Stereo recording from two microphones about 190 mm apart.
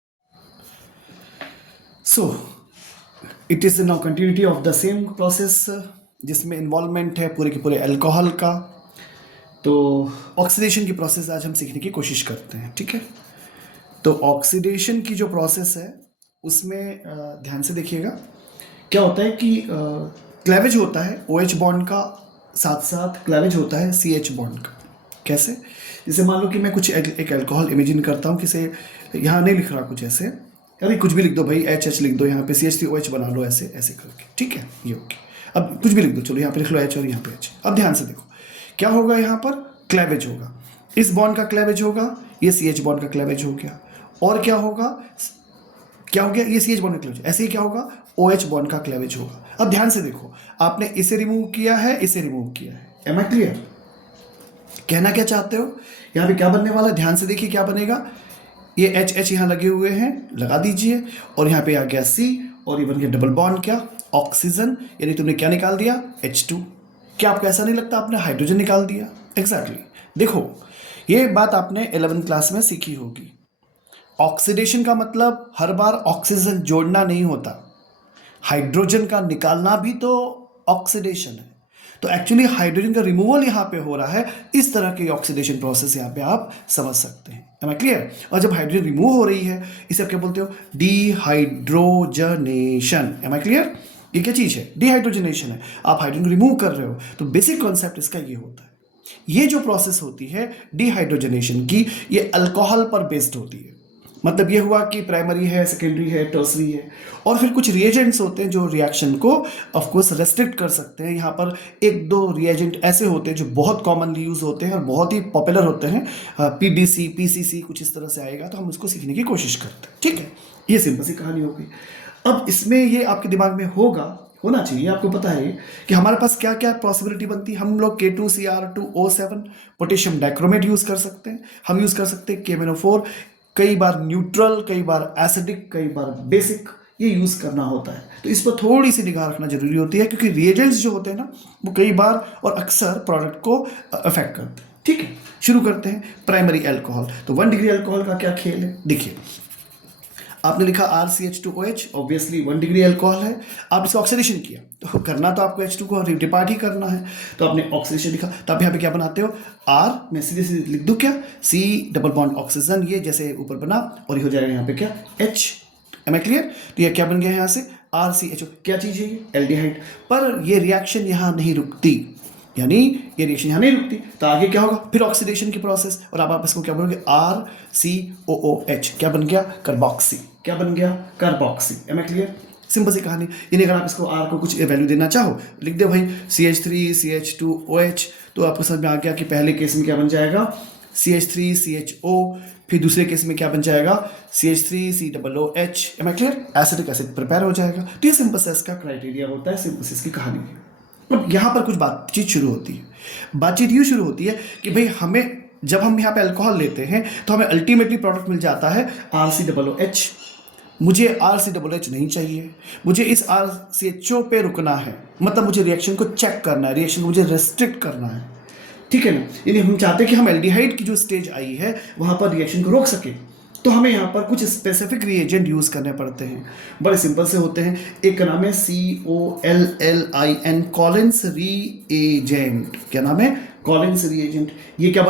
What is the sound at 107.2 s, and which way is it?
Speech, 40° right (ahead or behind).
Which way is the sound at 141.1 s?
35° right (ahead or behind).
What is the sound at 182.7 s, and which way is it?
A man's voice, 40° right (ahead or behind).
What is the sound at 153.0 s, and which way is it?
Speech, 40° right (ahead or behind).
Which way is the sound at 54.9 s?
45° right (ahead or behind).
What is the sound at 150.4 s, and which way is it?
Speech, 45° right (ahead or behind).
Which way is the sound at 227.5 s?
45° right (ahead or behind).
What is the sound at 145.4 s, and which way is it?
Speech, 45° right (ahead or behind).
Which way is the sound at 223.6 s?
50° right (ahead or behind).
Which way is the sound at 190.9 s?
45° right (ahead or behind).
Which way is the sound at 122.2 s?
50° right (ahead or behind).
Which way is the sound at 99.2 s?
40° right (ahead or behind).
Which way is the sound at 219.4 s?
50° right (ahead or behind).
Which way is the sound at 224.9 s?
40° right (ahead or behind).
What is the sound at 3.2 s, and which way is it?
Speech, 45° right (ahead or behind).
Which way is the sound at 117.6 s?
40° right (ahead or behind).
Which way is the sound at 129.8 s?
35° right (ahead or behind).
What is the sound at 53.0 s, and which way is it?
Speech, 50° right (ahead or behind).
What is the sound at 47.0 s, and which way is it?
Speech, 45° right (ahead or behind).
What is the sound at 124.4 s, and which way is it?
Speech, 55° right (ahead or behind).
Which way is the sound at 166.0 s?
40° right (ahead or behind).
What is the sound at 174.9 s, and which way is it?
Speech, 40° right (ahead or behind).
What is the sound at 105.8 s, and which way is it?
Speech, 55° right (ahead or behind).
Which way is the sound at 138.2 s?
50° right (ahead or behind).